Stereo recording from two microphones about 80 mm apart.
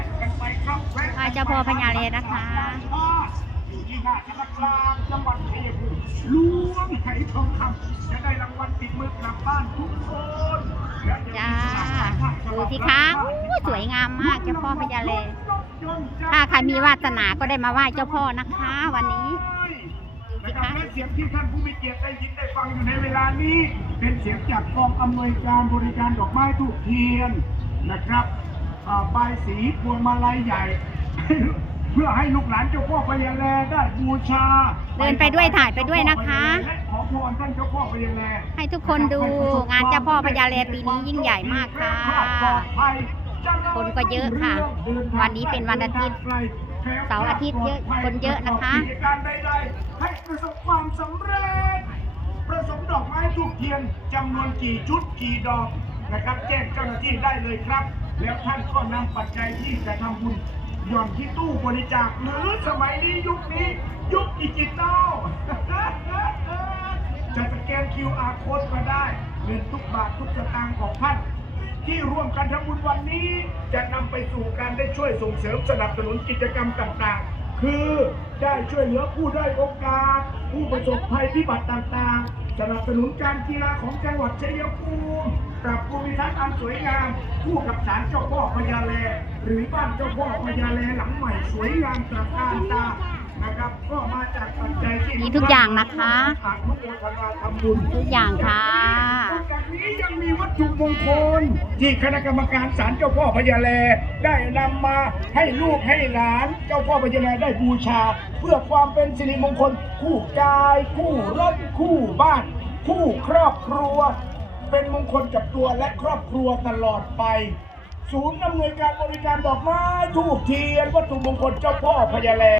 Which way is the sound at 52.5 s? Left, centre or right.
Left.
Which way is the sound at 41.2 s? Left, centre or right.
Centre.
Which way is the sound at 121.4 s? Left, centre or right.
Centre.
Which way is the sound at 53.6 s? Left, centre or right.
Left.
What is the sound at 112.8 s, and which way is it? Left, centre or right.
Speech, centre.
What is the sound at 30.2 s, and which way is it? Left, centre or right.
Speech, centre.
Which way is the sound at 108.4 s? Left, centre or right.
Left.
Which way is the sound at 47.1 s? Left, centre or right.
Centre.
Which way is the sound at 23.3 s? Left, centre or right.
Left.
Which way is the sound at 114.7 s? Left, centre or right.
Left.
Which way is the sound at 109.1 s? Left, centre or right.
Left.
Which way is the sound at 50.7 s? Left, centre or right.
Left.